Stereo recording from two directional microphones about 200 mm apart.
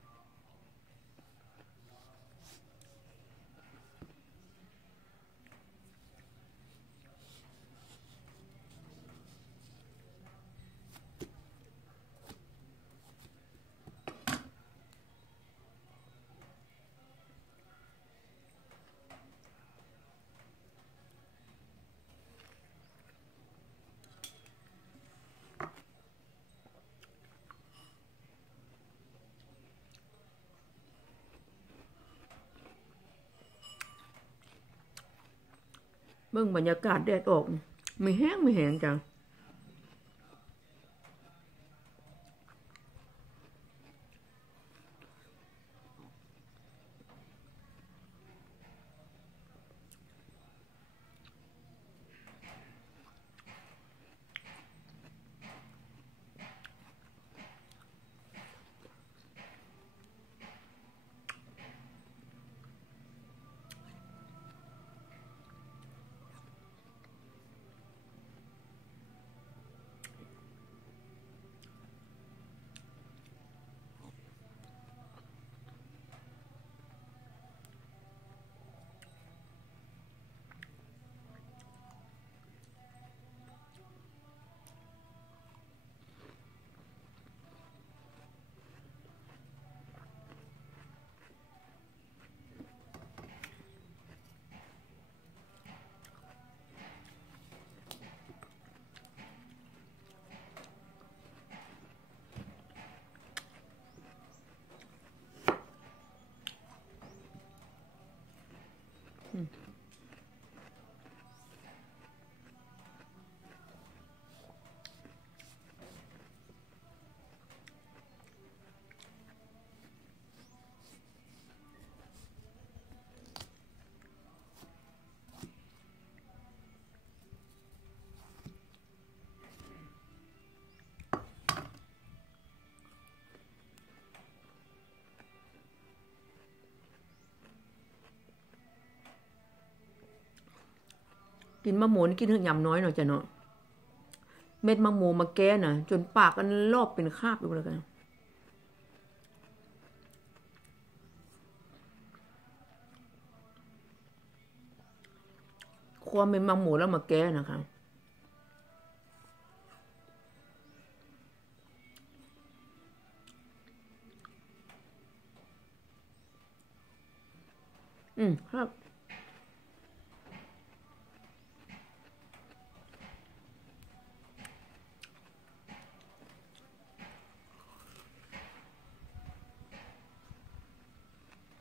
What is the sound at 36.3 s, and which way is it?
Speech, centre (ahead or behind).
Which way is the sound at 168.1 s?
5° right (ahead or behind).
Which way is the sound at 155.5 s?
Centre (ahead or behind).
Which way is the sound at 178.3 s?
45° right (ahead or behind).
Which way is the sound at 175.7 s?
45° right (ahead or behind).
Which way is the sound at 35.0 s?
Centre (ahead or behind).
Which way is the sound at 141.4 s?
5° right (ahead or behind).